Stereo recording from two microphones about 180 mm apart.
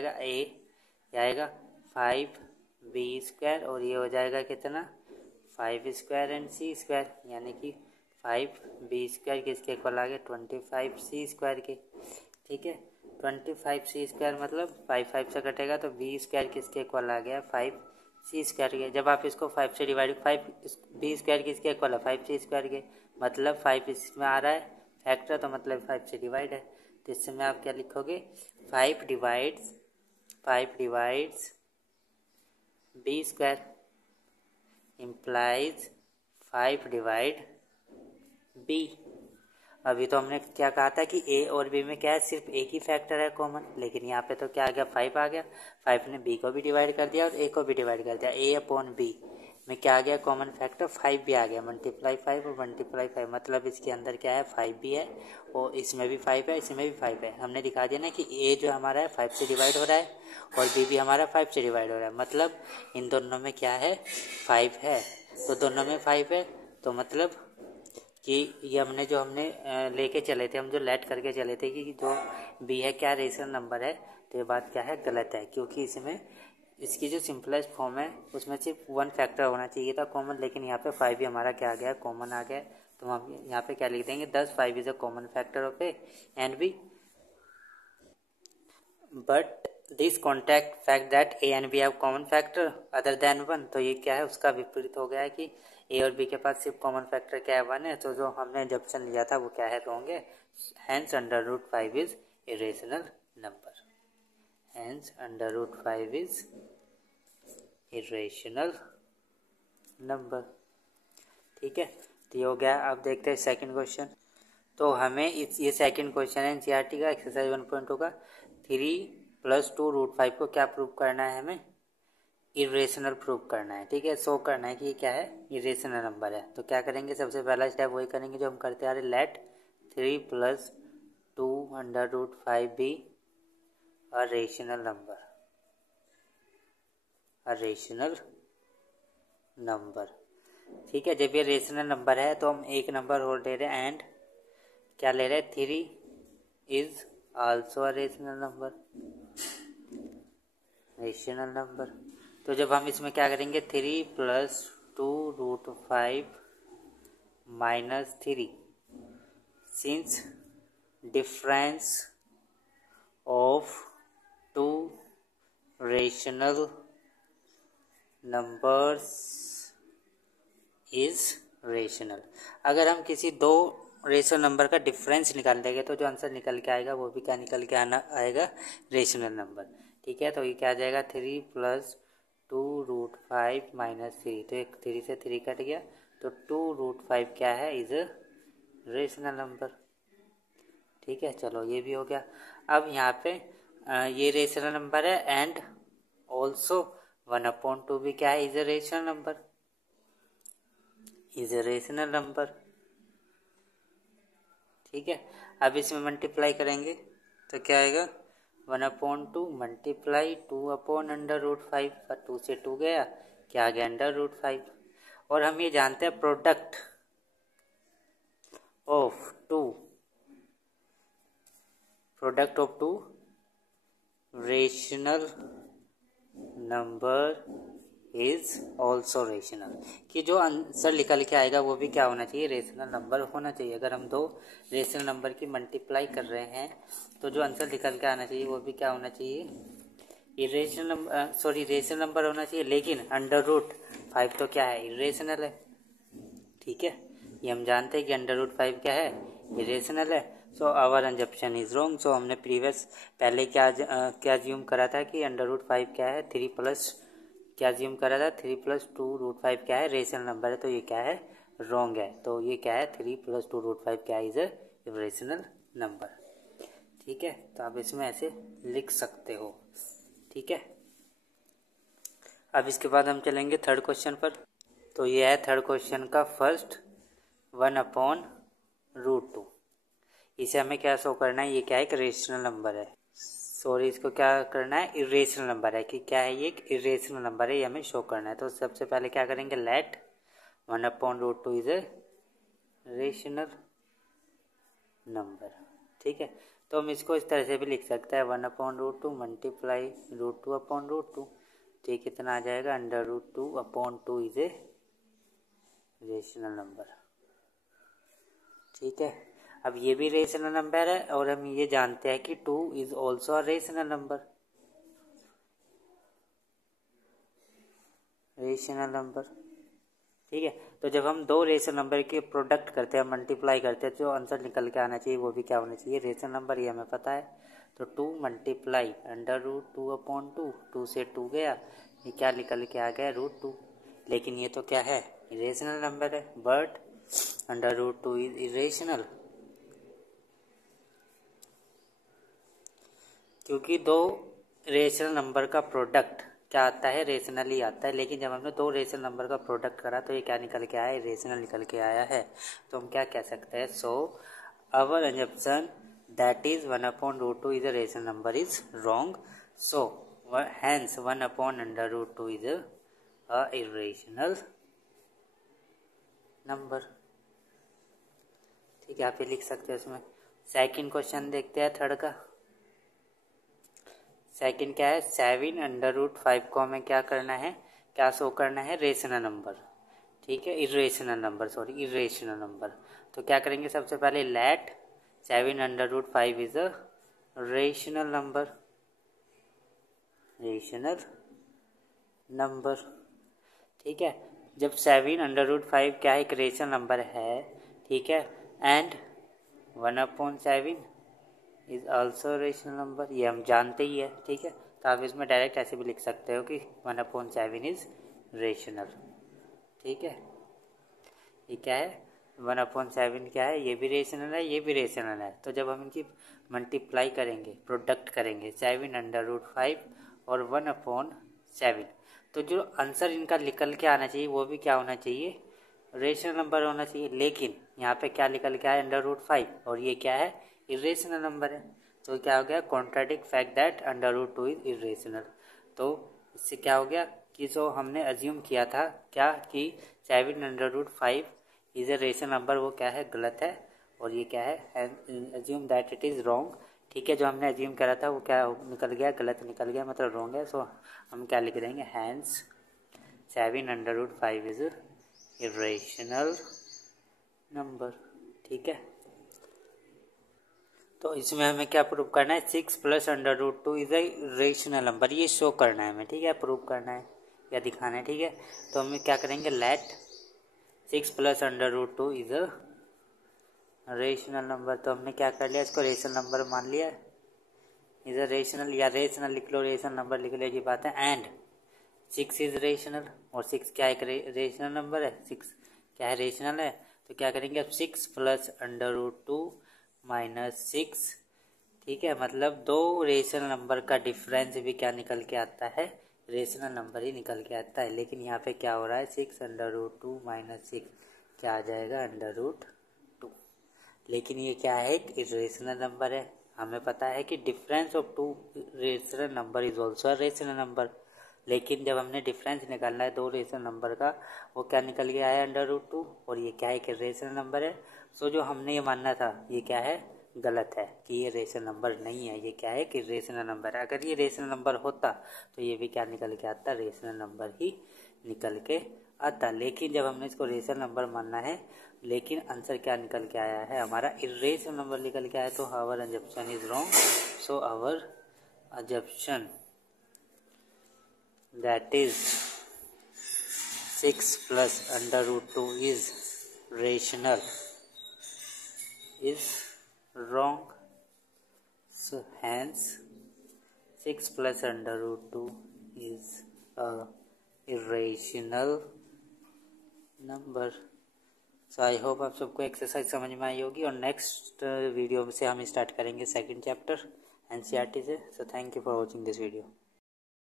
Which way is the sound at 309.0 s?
10° left (ahead or behind).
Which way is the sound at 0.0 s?
Centre (ahead or behind).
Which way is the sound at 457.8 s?
5° left (ahead or behind).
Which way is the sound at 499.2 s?
15° left (ahead or behind).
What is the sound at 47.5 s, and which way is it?
Speech, 20° left (ahead or behind).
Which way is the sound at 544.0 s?
20° left (ahead or behind).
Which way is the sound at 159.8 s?
10° left (ahead or behind).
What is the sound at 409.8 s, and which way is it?
Speech, 5° right (ahead or behind).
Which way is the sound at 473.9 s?
10° left (ahead or behind).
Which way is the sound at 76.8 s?
Centre (ahead or behind).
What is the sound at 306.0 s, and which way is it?
Speech, 10° left (ahead or behind).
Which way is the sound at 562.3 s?
5° left (ahead or behind).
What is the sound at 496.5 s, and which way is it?
Speech, 5° right (ahead or behind).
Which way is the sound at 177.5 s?
40° left (ahead or behind).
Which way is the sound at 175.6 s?
10° left (ahead or behind).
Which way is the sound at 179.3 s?
5° left (ahead or behind).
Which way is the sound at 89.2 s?
15° right (ahead or behind).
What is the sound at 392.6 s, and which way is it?
Speech, 15° left (ahead or behind).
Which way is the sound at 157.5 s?
5° left (ahead or behind).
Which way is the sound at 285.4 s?
5° left (ahead or behind).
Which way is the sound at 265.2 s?
15° right (ahead or behind).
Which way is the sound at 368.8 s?
15° left (ahead or behind).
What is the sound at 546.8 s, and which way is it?
Speech, 25° left (ahead or behind).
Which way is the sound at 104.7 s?
Centre (ahead or behind).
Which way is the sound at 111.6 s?
5° left (ahead or behind).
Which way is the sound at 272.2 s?
10° left (ahead or behind).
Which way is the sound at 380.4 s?
Centre (ahead or behind).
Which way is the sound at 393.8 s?
Centre (ahead or behind).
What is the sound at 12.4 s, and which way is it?
Speech, 10° right (ahead or behind).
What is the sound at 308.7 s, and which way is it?
Bird, 20° left (ahead or behind).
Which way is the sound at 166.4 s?
25° left (ahead or behind).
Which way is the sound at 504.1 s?
20° left (ahead or behind).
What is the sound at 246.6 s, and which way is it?
Speech, centre (ahead or behind).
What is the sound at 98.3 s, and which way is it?
Speech, 15° left (ahead or behind).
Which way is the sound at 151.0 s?
15° left (ahead or behind).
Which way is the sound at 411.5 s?
Centre (ahead or behind).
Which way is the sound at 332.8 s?
5° left (ahead or behind).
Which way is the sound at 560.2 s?
25° left (ahead or behind).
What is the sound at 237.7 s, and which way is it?
Speech, 5° left (ahead or behind).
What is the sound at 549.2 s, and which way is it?
Speech, 10° left (ahead or behind).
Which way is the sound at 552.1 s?
10° left (ahead or behind).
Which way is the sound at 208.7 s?
Centre (ahead or behind).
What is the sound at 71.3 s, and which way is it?
Speech, 10° left (ahead or behind).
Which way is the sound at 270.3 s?
Centre (ahead or behind).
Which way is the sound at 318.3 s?
15° left (ahead or behind).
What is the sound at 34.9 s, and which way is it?
Speech, centre (ahead or behind).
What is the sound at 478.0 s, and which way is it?
Speech, 15° left (ahead or behind).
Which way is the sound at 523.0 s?
5° left (ahead or behind).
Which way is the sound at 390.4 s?
10° left (ahead or behind).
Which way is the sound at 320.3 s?
10° left (ahead or behind).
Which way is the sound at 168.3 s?
15° left (ahead or behind).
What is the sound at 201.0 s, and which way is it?
Speech, 5° left (ahead or behind).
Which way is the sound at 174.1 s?
45° left (ahead or behind).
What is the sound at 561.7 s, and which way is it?
Speech, 25° left (ahead or behind).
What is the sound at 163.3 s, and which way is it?
Speech, 20° left (ahead or behind).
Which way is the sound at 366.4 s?
15° left (ahead or behind).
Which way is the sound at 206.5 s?
25° left (ahead or behind).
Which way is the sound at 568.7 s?
20° left (ahead or behind).